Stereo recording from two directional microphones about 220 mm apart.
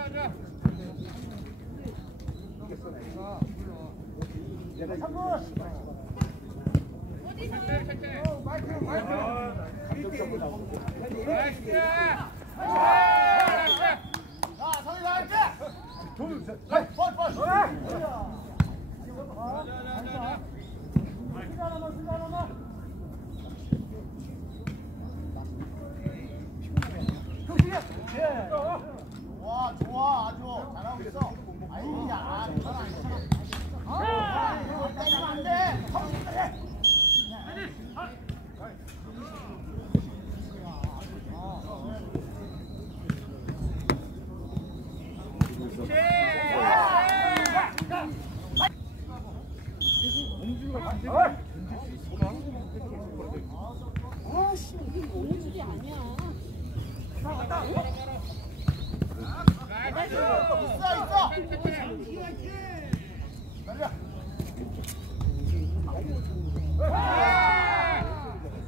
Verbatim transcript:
좋아 좋아 아주 잘하고 있어. 아이야 괜찮아 괜찮아. 이거 때리면 안 돼. 아씨 이게 공주이 아니야. 나갔다. 있어 있어. 달려.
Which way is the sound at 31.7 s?
15° right (ahead or behind).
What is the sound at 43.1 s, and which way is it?
Basketball bounce, centre (ahead or behind).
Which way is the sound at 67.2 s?
50° right (ahead or behind).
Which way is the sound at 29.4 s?
15° right (ahead or behind).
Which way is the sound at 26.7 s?
5° left (ahead or behind).